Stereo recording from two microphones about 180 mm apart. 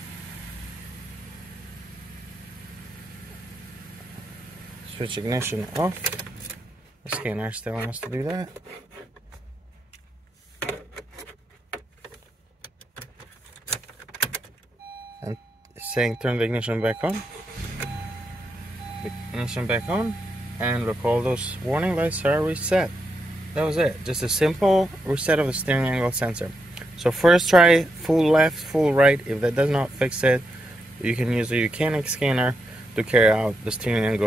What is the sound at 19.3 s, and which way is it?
Speech, 5° right (ahead or behind).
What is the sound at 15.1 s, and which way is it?
Speech, 15° right (ahead or behind).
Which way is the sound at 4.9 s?
25° right (ahead or behind).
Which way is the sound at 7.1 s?
10° right (ahead or behind).